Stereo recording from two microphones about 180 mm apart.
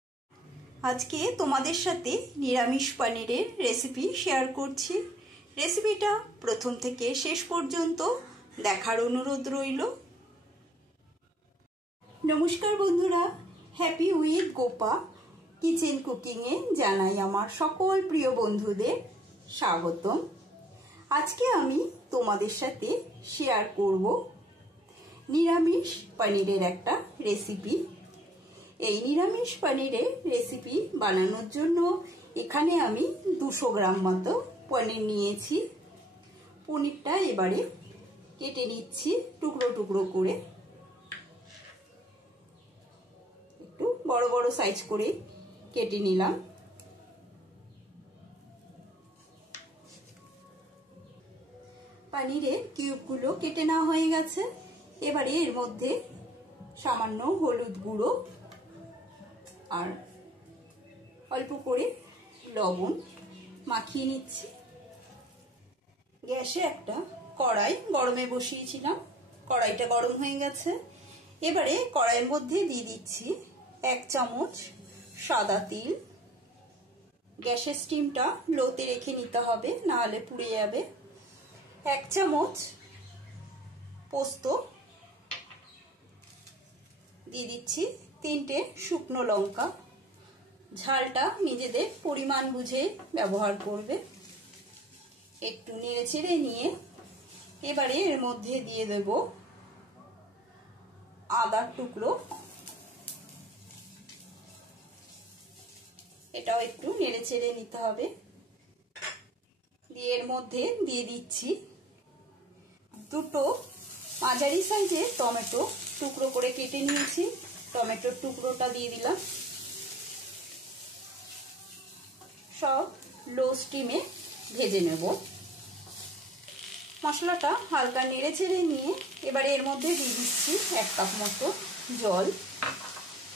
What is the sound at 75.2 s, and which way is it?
A woman's voice, 20° right (ahead or behind).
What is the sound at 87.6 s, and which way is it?
A woman's voice, 20° right (ahead or behind).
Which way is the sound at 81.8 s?
15° right (ahead or behind).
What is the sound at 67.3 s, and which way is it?
A woman's voice, 30° right (ahead or behind).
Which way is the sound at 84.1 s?
20° right (ahead or behind).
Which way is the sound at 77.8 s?
35° right (ahead or behind).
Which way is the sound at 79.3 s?
35° right (ahead or behind).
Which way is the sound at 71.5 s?
25° right (ahead or behind).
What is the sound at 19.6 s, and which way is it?
Speech, 20° right (ahead or behind).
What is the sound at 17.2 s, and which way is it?
Speech, 20° right (ahead or behind).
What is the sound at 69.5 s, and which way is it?
A woman's voice, 40° right (ahead or behind).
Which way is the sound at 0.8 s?
Centre (ahead or behind).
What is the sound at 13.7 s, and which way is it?
Speech, 20° right (ahead or behind).